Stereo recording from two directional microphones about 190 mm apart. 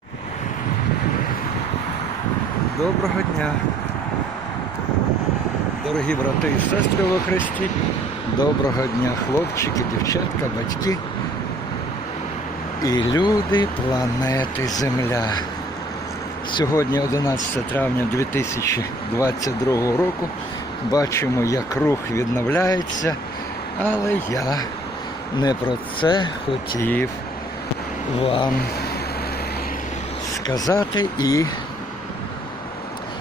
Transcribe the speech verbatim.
Доброго дня, дорогі брати і сестри во Христі, доброго дня, хлопчики, дівчатка, батьки і люди планети Земля. Сьогодні одинадцяте травня дві тисячі двадцять другого року. Бачимо, як рух відновляється, але я не про це хотів вам сказати і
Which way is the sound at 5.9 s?
5° left (ahead or behind).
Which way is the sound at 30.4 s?
20° left (ahead or behind).